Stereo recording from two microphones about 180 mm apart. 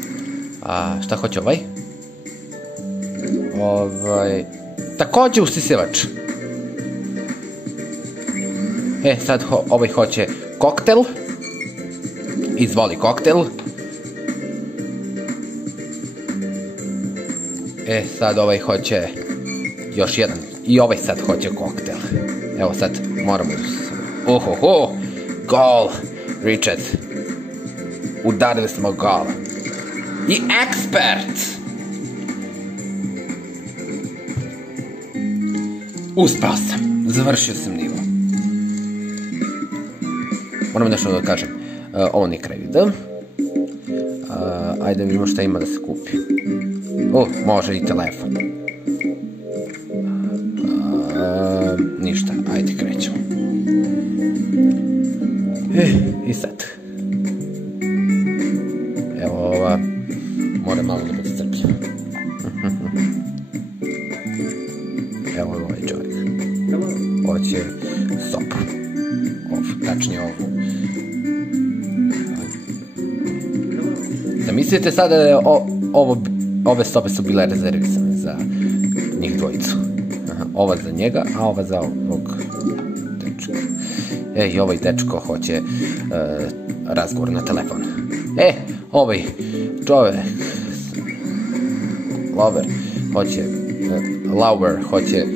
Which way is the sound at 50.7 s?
10° right (ahead or behind).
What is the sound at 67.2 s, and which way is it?
Music, 10° right (ahead or behind).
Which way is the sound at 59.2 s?
10° right (ahead or behind).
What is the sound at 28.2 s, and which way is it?
Speech, 10° right (ahead or behind).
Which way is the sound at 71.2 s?
40° right (ahead or behind).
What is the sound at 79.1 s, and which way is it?
Music, 10° right (ahead or behind).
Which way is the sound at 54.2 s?
45° right (ahead or behind).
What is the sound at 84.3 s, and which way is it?
Speech, 10° right (ahead or behind).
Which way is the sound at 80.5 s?
10° right (ahead or behind).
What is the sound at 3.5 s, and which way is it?
Speech, 5° right (ahead or behind).